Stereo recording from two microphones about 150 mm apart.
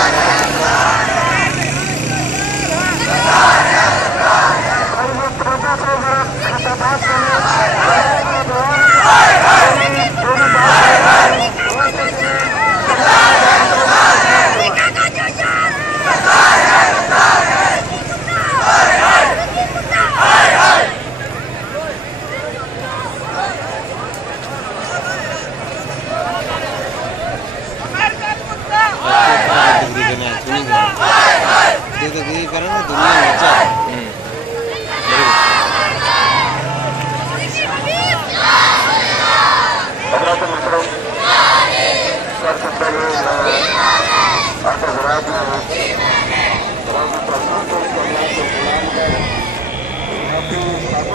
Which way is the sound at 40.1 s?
Centre (ahead or behind).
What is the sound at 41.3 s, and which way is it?
Crowd, 30° right (ahead or behind).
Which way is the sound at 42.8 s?
Centre (ahead or behind).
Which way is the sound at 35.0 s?
10° right (ahead or behind).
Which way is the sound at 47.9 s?
55° right (ahead or behind).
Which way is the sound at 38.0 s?
20° right (ahead or behind).